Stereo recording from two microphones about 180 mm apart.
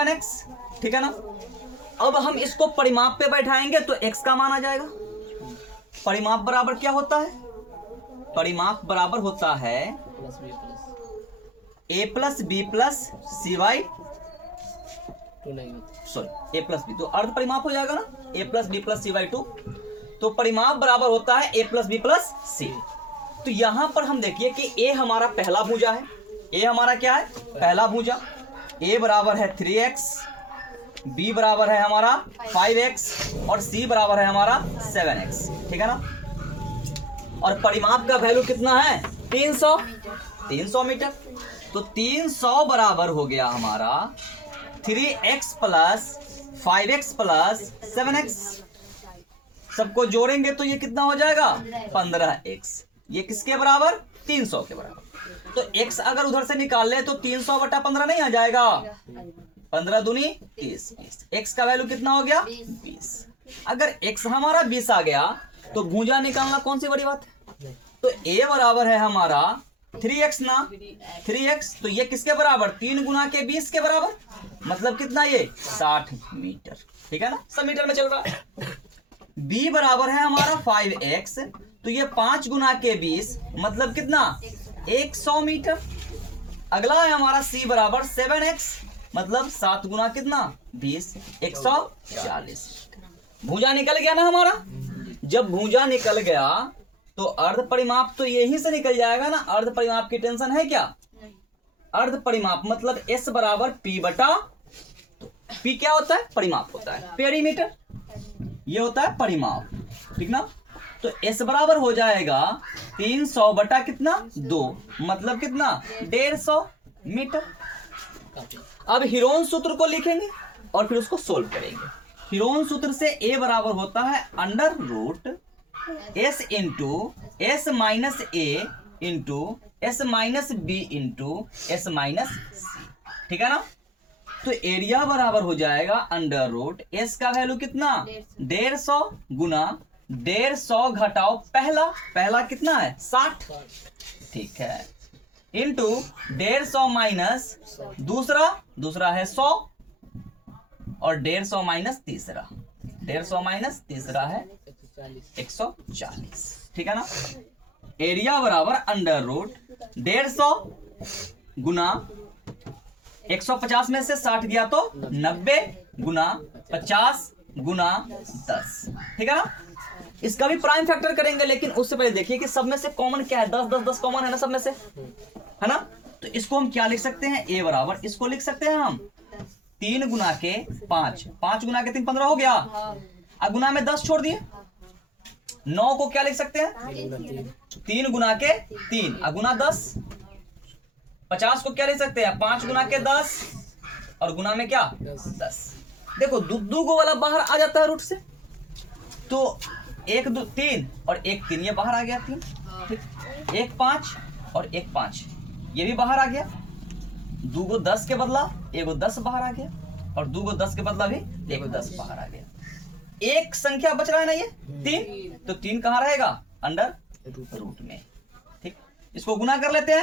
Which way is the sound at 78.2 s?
15° right (ahead or behind).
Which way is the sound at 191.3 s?
Centre (ahead or behind).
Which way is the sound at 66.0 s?
30° left (ahead or behind).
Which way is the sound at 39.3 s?
30° left (ahead or behind).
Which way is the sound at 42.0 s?
20° left (ahead or behind).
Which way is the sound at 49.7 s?
15° left (ahead or behind).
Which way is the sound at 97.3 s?
20° left (ahead or behind).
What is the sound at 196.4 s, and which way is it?
Speech, 10° left (ahead or behind).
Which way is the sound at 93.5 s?
30° left (ahead or behind).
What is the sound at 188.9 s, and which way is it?
Speech, centre (ahead or behind).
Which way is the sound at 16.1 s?
15° left (ahead or behind).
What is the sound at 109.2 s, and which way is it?
Speech, 5° left (ahead or behind).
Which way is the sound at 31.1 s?
20° left (ahead or behind).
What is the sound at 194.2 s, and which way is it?
Speech, 5° right (ahead or behind).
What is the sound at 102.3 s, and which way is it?
Speech, 15° left (ahead or behind).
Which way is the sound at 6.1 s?
20° left (ahead or behind).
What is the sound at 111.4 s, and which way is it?
Speech, 10° left (ahead or behind).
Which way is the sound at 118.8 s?
20° left (ahead or behind).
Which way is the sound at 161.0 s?
15° right (ahead or behind).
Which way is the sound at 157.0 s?
15° right (ahead or behind).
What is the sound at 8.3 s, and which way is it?
Speech, 20° left (ahead or behind).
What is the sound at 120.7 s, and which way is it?
Speech, 15° left (ahead or behind).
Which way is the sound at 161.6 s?
5° left (ahead or behind).